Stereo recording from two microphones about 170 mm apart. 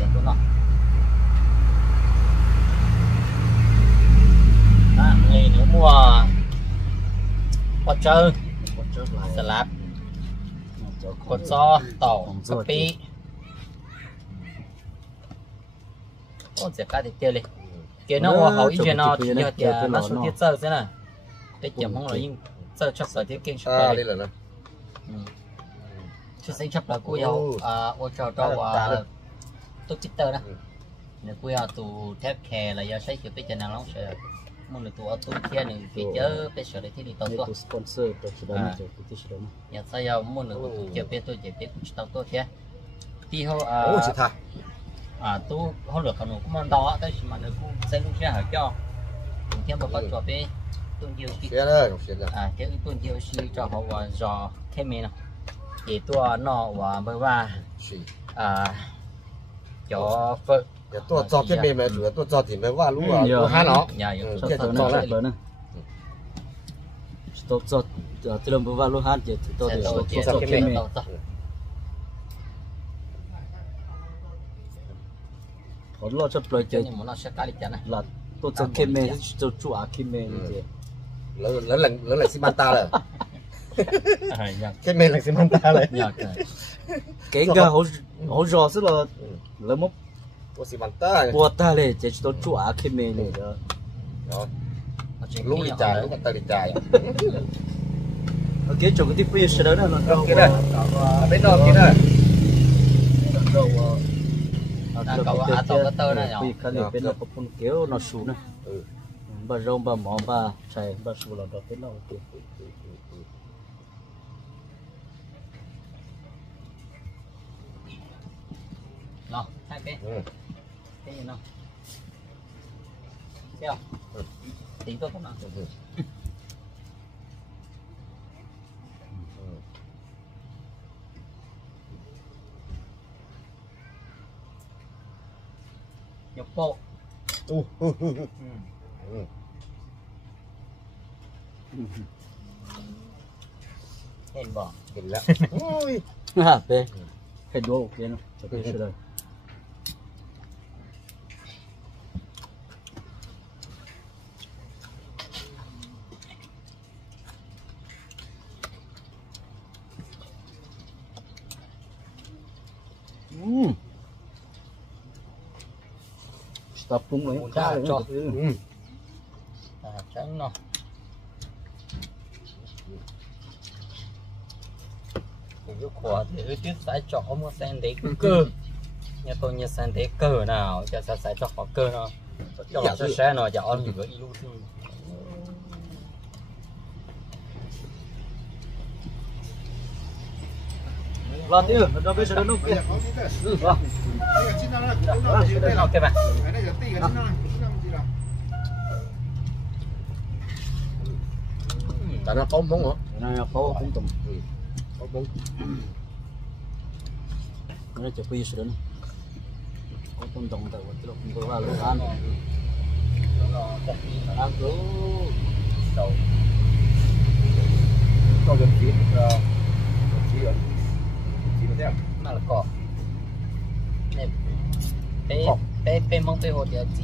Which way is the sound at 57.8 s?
20° left (ahead or behind).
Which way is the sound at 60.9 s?
20° left (ahead or behind).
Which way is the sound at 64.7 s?
20° left (ahead or behind).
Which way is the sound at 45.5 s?
5° right (ahead or behind).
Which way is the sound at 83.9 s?
20° left (ahead or behind).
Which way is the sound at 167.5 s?
10° right (ahead or behind).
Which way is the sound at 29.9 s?
Centre (ahead or behind).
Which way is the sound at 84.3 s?
5° right (ahead or behind).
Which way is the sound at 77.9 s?
20° right (ahead or behind).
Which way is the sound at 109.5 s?
20° right (ahead or behind).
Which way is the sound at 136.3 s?
Centre (ahead or behind).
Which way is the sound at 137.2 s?
20° left (ahead or behind).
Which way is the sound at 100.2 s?
15° left (ahead or behind).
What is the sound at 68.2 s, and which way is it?
Speech, 25° right (ahead or behind).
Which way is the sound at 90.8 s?
20° left (ahead or behind).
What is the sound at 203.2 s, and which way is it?
Speech, 25° right (ahead or behind).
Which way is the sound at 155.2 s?
Centre (ahead or behind).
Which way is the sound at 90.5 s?
20° left (ahead or behind).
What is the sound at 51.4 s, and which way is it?
Speech, 20° left (ahead or behind).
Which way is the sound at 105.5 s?
5° right (ahead or behind).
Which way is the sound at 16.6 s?
25° right (ahead or behind).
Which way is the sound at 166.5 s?
25° right (ahead or behind).